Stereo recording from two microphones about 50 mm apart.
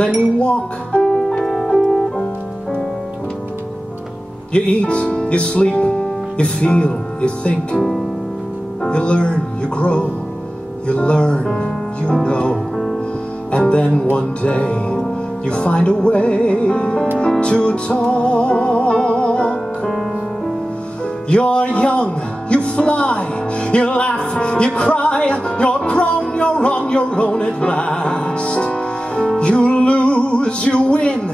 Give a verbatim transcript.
Then you walk, you eat, you sleep, you feel, you think, you learn, you grow, you learn, you know, and then one day you find a way to talk. You're young, you fly, you laugh, you cry, you're grown, you're on your own at last. You lose, you win.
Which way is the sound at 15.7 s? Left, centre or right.
Left.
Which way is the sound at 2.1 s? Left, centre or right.
Centre.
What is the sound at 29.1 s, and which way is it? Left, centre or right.
Music, centre.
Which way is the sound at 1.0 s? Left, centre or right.
Centre.